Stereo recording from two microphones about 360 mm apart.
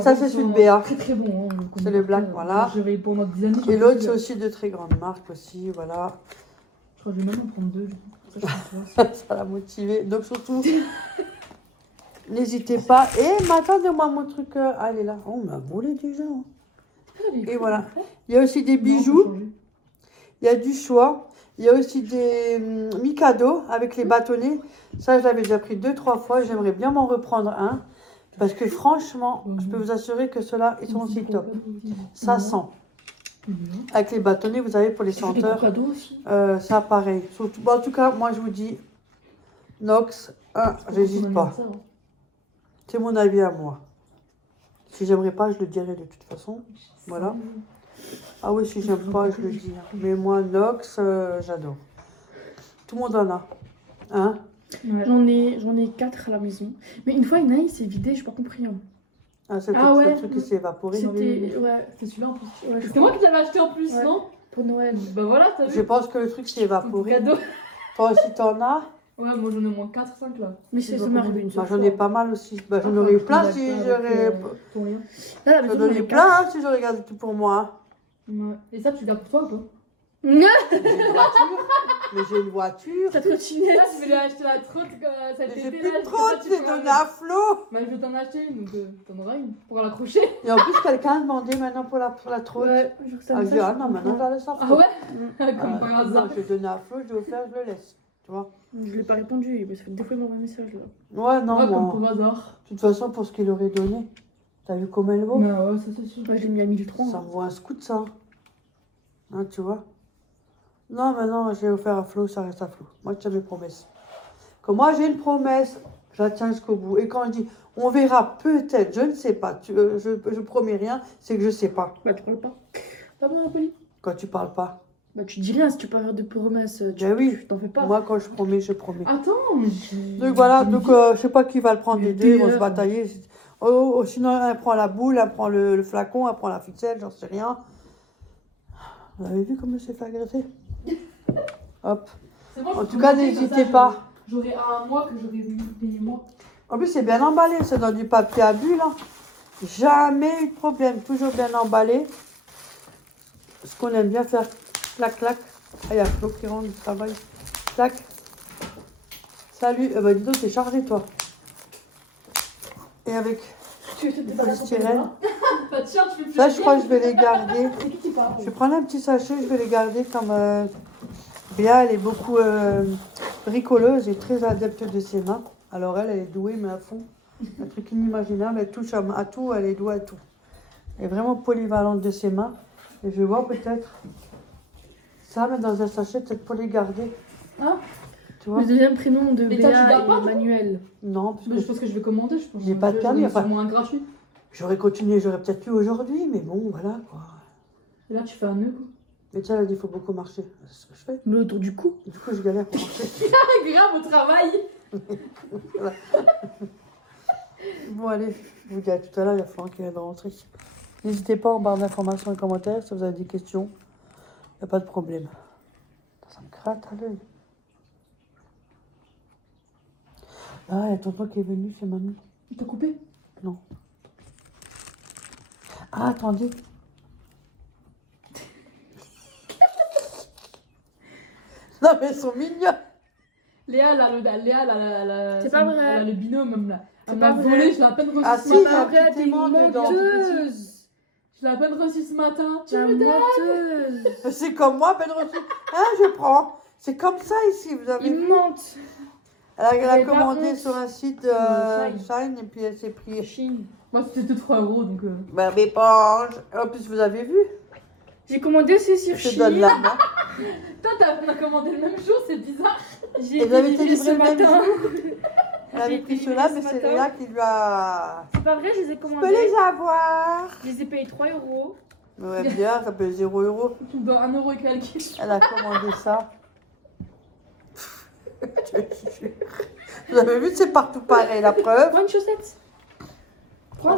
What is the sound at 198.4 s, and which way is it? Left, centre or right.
Speech, right.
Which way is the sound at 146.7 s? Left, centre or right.
Centre.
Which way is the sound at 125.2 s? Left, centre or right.
Right.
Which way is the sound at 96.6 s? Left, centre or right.
Centre.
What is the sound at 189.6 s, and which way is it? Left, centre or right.
Speech, right.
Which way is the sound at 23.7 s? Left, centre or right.
Centre.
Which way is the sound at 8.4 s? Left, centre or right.
Centre.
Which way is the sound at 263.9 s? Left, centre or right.
Right.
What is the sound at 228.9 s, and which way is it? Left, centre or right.
Mechanisms, centre.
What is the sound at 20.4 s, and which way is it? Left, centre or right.
Speech, centre.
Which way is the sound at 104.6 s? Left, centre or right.
Centre.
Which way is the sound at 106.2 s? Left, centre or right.
Right.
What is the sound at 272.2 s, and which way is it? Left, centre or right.
Speech, centre.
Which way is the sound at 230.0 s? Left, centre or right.
Centre.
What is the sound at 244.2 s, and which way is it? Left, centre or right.
Speech, centre.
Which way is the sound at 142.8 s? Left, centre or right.
Centre.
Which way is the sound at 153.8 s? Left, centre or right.
Centre.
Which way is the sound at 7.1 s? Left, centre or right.
Right.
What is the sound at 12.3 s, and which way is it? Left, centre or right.
Speech, centre.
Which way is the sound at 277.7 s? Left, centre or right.
Centre.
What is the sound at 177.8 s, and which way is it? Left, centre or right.
Speech, centre.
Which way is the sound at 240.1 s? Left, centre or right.
Right.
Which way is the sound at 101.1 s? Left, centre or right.
Centre.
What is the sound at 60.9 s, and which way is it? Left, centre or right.
A woman's voice, right.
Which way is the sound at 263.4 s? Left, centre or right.
Centre.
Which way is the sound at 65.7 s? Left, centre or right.
Centre.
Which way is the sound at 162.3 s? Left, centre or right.
Centre.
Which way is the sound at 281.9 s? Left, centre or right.
Right.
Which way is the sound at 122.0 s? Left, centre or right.
Right.